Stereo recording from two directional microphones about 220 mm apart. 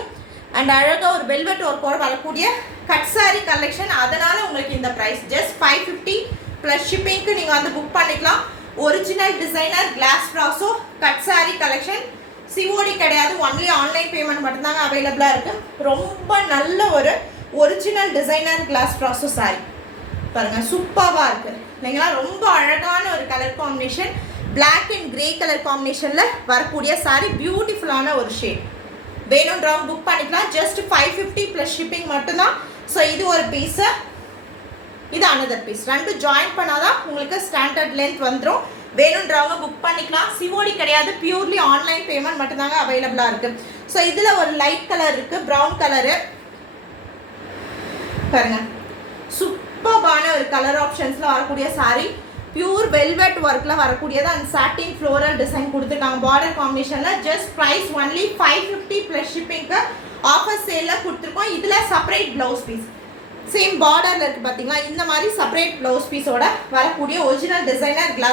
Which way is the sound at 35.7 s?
15° right (ahead or behind).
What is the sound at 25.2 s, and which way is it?
A woman's voice, 15° right (ahead or behind).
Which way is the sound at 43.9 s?
15° right (ahead or behind).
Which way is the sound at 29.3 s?
15° right (ahead or behind).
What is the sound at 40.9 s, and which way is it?
A woman's voice, 15° right (ahead or behind).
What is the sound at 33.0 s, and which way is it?
A woman's voice, 15° right (ahead or behind).